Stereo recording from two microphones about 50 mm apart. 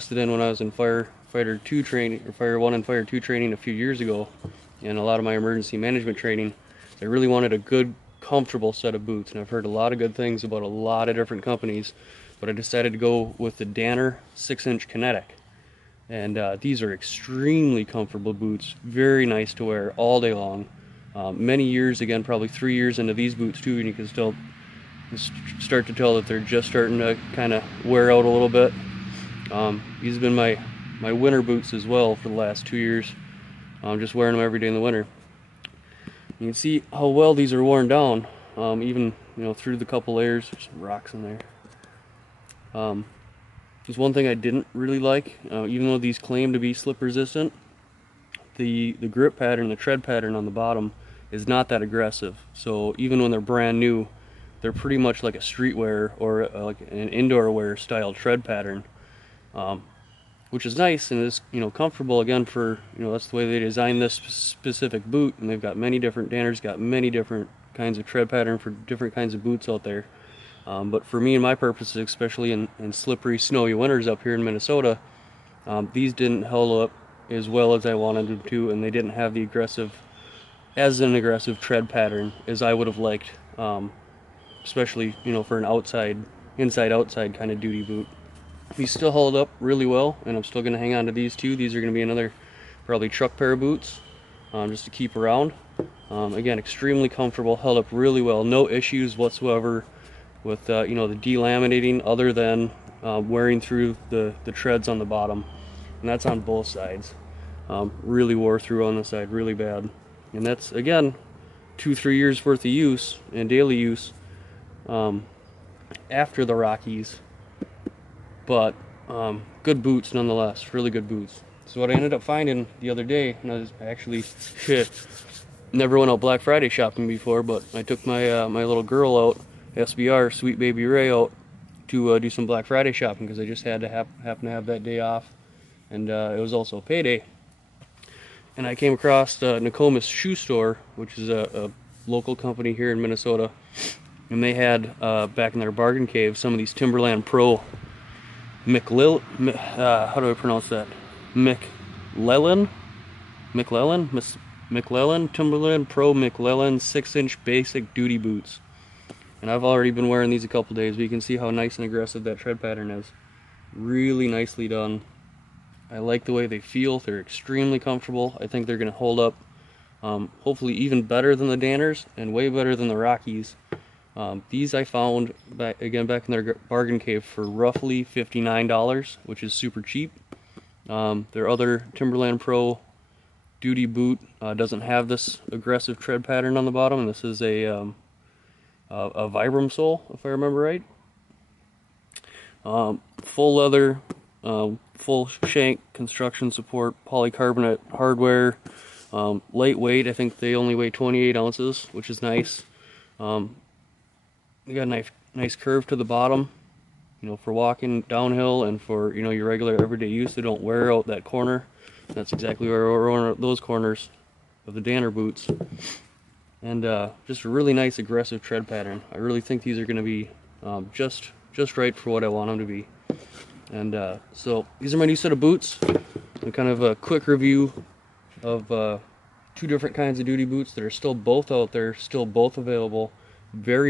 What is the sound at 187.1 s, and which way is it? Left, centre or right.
Speech, left.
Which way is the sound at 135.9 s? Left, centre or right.
Centre.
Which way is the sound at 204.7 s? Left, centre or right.
Left.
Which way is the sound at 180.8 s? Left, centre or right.
Left.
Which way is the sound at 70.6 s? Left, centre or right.
Centre.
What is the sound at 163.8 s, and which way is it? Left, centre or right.
Speech, centre.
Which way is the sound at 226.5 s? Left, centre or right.
Left.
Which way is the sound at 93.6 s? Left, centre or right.
Left.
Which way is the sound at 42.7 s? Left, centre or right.
Left.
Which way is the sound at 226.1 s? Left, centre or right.
Centre.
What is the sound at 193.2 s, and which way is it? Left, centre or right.
Speech, left.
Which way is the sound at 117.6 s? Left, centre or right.
Centre.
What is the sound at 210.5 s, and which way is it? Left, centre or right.
Speech, left.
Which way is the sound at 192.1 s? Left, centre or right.
Left.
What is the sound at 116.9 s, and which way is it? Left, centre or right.
Rub, left.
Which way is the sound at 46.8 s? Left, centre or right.
Left.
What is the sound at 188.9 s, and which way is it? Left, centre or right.
Speech, left.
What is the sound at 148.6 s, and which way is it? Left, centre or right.
Speech, left.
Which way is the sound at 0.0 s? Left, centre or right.
Left.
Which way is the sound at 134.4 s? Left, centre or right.
Centre.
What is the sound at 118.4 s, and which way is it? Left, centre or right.
Rub, left.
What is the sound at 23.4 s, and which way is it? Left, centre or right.
Speech, left.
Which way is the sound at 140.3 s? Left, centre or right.
Left.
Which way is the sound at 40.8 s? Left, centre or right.
Centre.